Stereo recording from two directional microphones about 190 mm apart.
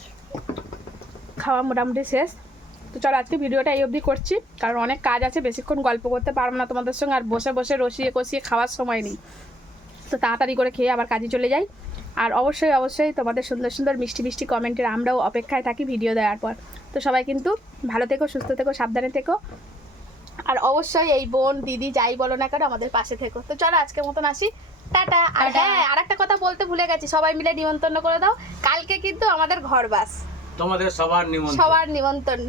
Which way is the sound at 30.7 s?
5° left (ahead or behind).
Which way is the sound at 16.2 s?
Centre (ahead or behind).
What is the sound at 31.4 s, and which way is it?
Speech, 15° right (ahead or behind).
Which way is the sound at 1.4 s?
10° right (ahead or behind).